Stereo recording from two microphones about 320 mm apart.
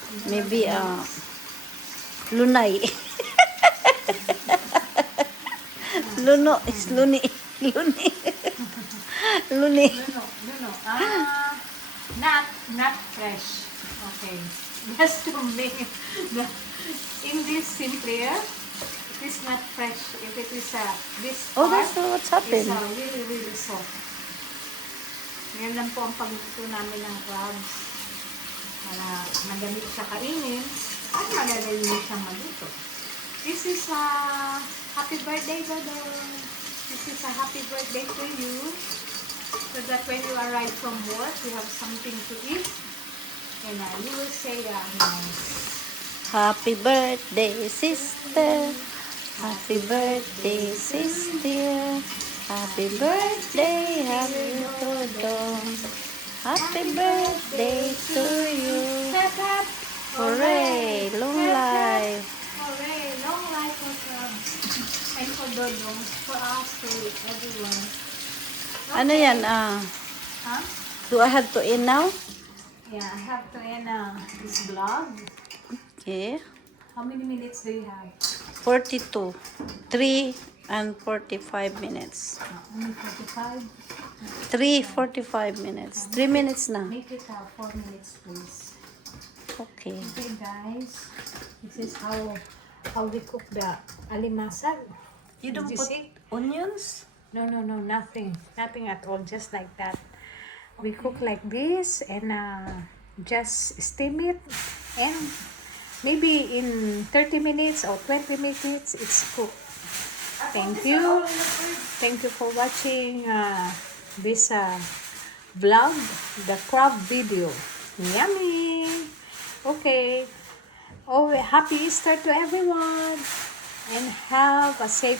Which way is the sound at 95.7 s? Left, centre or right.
Centre.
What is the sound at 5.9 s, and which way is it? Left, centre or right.
Speech, centre.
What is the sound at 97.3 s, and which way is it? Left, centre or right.
A woman's voice, left.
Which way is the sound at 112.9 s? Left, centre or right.
Centre.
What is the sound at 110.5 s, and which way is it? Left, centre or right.
Speech, centre.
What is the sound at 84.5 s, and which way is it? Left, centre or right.
A woman's voice, centre.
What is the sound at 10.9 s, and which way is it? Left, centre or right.
Speech, centre.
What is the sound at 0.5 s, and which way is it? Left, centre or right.
Speech, centre.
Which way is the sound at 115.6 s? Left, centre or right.
Centre.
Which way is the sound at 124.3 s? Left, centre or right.
Centre.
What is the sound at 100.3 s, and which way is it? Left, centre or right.
A woman's voice, centre.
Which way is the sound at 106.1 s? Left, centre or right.
Centre.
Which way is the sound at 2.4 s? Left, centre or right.
Centre.